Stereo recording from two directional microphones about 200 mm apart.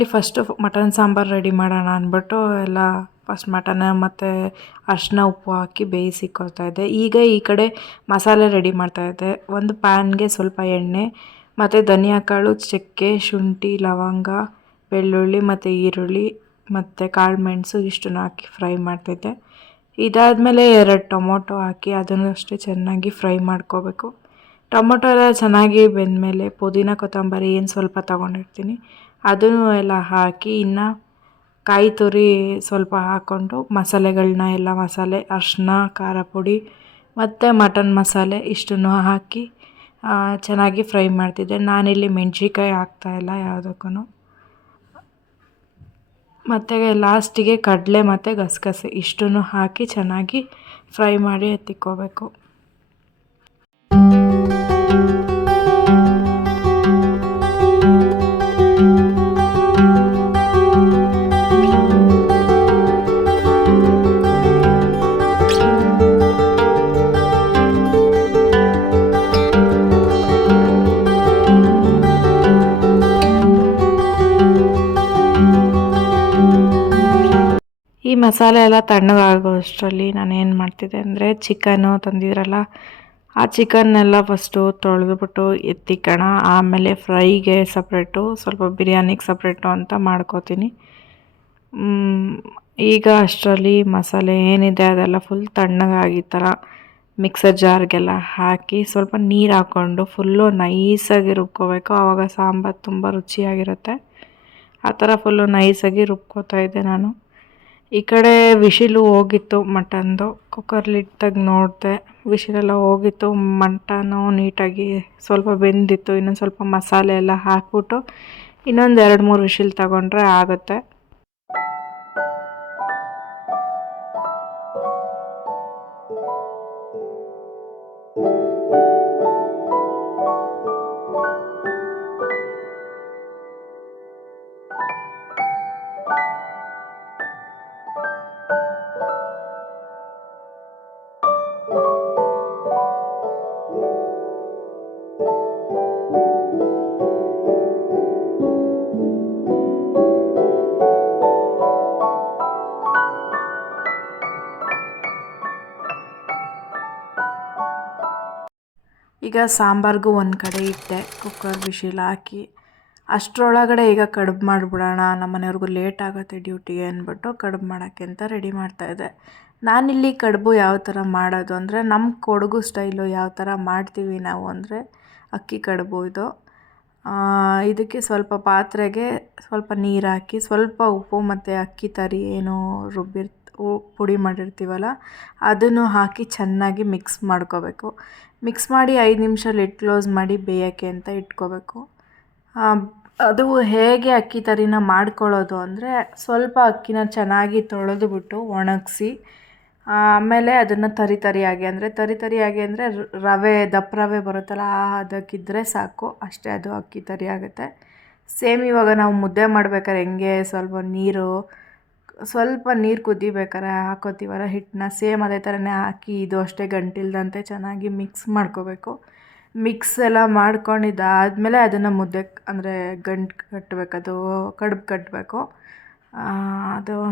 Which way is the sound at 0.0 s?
20° left (ahead or behind).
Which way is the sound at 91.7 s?
15° left (ahead or behind).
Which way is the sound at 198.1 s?
20° left (ahead or behind).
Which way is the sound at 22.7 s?
15° left (ahead or behind).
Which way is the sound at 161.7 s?
25° left (ahead or behind).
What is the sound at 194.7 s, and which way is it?
Speech, centre (ahead or behind).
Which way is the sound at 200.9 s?
20° left (ahead or behind).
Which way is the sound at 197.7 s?
Centre (ahead or behind).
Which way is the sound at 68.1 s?
Centre (ahead or behind).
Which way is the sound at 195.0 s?
15° left (ahead or behind).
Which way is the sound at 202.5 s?
20° left (ahead or behind).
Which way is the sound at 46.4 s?
20° left (ahead or behind).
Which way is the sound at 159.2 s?
30° left (ahead or behind).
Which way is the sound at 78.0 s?
20° left (ahead or behind).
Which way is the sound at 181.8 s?
25° left (ahead or behind).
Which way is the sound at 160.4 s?
Centre (ahead or behind).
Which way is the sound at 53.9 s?
Centre (ahead or behind).